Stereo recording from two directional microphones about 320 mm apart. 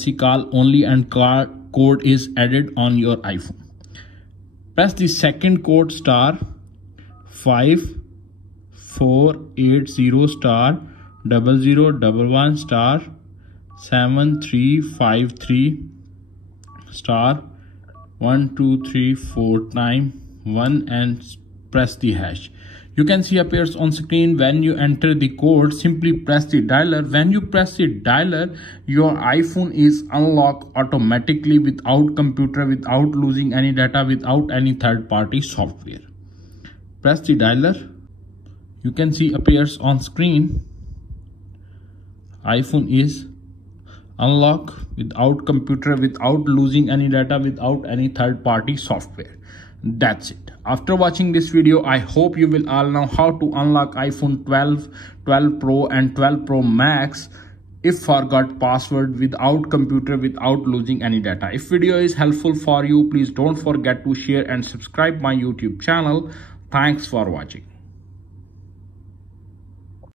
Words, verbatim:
call only and car code is added on your iPhone. Press the second code star five four eight zero star double zero double one star seven three five three star one two three four time one and press the hash. You can see appears on screen when you enter the code. Simply press the dialer. When you press the dialer, your iPhone is unlocked automatically without computer, without losing any data, without any third-party software. Press the dialer. You can see appears on screen. iPhone is unlocked without computer, without losing any data, without any third-party software. That's it. After watching this video, I hope you will all know how to unlock iPhone twelve, twelve Pro and twelve Pro Max if forgot password without computer, without losing any data. If video is helpful for you, please don't forget to share and subscribe my YouTube channel. Thanks for watching.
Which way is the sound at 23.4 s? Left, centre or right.
Centre.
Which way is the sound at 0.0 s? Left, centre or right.
Centre.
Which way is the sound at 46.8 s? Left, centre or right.
Centre.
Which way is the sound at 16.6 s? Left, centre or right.
Left.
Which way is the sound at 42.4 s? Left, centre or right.
Centre.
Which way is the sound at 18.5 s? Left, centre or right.
Left.